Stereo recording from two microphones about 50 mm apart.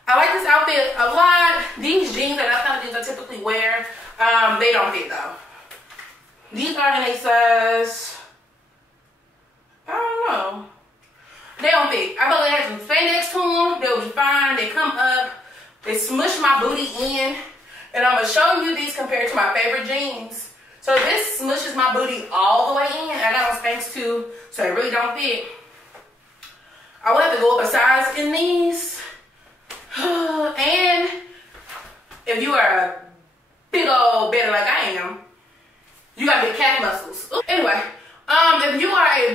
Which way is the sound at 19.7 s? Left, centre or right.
Centre.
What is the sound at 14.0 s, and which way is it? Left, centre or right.
A woman's voice, centre.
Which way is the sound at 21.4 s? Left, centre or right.
Centre.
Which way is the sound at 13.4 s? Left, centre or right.
Centre.